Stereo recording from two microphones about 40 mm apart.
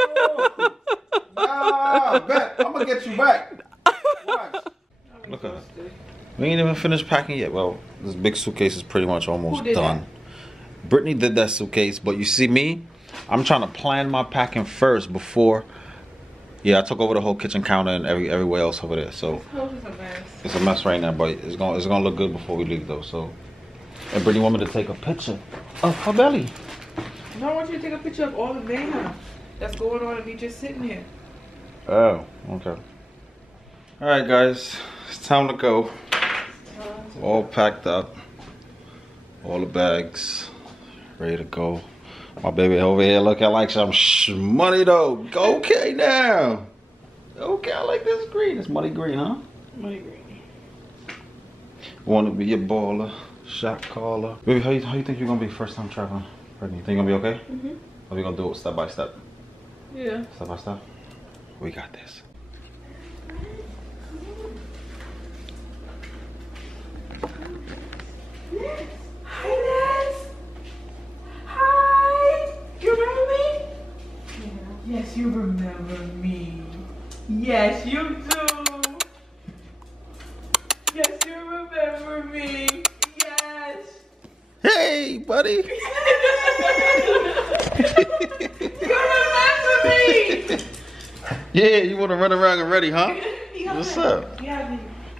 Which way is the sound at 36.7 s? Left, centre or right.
Centre.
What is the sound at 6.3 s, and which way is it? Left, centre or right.
Speech, centre.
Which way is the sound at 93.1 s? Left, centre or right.
Centre.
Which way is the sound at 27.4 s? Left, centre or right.
Centre.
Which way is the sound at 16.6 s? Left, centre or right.
Centre.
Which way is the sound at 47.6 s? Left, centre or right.
Centre.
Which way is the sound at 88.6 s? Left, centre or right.
Centre.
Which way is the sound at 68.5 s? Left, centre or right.
Centre.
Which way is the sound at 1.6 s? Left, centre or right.
Centre.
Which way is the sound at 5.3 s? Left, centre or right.
Centre.